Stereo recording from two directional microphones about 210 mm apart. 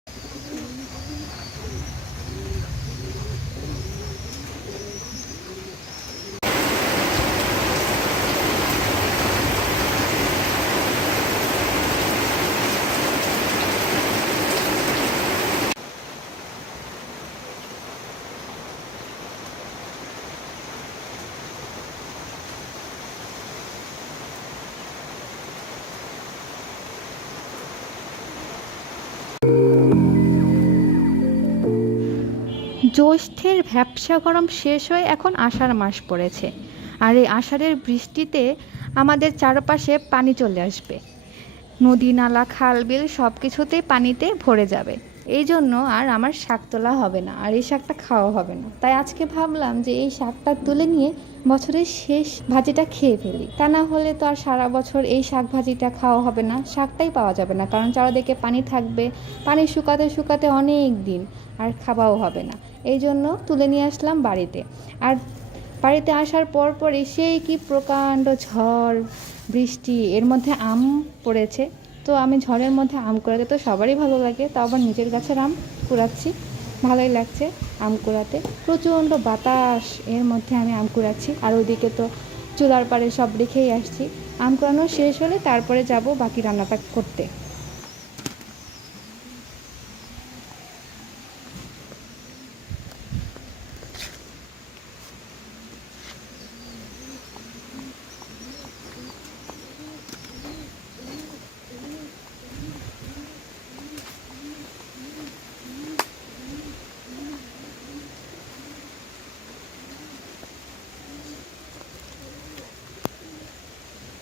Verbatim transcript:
জ্যৈষ্ঠের ভ্যাপসা গরম শেষ হয়ে এখন আষাঢ় মাস পড়েছে, আর এই আষাঢ়ের বৃষ্টিতে আমাদের চারপাশে পানি চলে আসবে। নদী নালা খাল বিল সব কিছুতেই পানিতে ভরে যাবে। এই জন্য আর আমার শাক তোলা হবে না, আর এই শাকটা খাওয়া হবে না। তাই আজকে ভাবলাম যে এই শাকটা তুলে নিয়ে বছরের শেষ ভাজিটা খেয়ে ফেলি। তা না হলে তো আর সারা বছর এই শাক ভাজিটা খাওয়া হবে না, শাকটাই পাওয়া যাবে না, কারণ চারিদিকে পানি থাকবে, পানি শুকাতে শুকাতে অনেক দিন আর খাওয়াও হবে না। এই জন্য তুলে নিয়ে আসলাম বাড়িতে। আর বাড়িতে আসার পর পরই সেই কি প্রকাণ্ড ঝড় বৃষ্টি, এর মধ্যে আম পড়েছে। তো আমি ঝড়ের মধ্যে আম কুড়াতে তো সবারই ভালো লাগে, তো আবার নিজের গাছের আম কুড়াচ্ছি, ভালোই লাগছে আম কুড়াতে। প্রচণ্ড বাতাস, এর মধ্যে আমি আম কুড়াচ্ছি। আর ওইদিকে তো চুলার পাড়ে সব রেখেই আসছি। আম কুড়ানো শেষ হলে তারপরে যাব বাকি রান্নাটা করতে।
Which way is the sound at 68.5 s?
30° right (ahead or behind).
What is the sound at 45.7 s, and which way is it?
A woman's voice, 45° right (ahead or behind).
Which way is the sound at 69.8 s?
30° right (ahead or behind).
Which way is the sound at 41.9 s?
55° right (ahead or behind).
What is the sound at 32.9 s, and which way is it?
A woman's voice, 50° right (ahead or behind).